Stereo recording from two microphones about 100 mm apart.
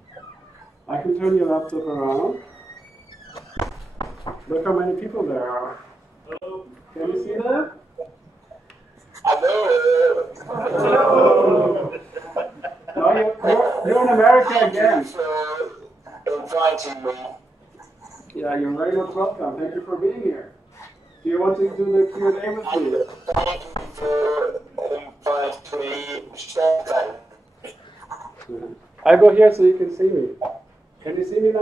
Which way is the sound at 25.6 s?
30° right (ahead or behind).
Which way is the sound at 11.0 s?
Centre (ahead or behind).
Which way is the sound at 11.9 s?
30° right (ahead or behind).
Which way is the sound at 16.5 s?
30° right (ahead or behind).